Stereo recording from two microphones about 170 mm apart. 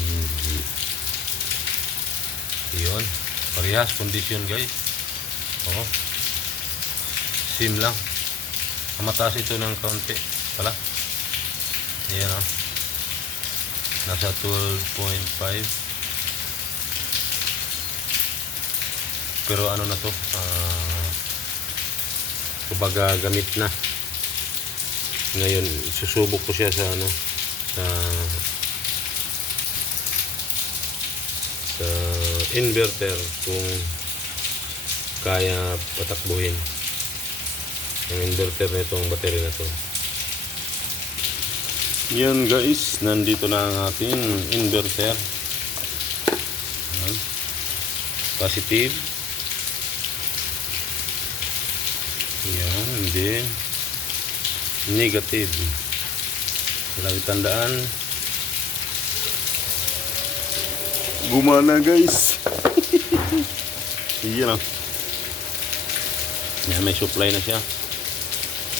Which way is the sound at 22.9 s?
5° right (ahead or behind).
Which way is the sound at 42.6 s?
15° right (ahead or behind).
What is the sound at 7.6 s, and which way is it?
Speech, 5° right (ahead or behind).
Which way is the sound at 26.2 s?
15° right (ahead or behind).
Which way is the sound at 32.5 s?
Centre (ahead or behind).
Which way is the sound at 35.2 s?
Centre (ahead or behind).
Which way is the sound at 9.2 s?
5° right (ahead or behind).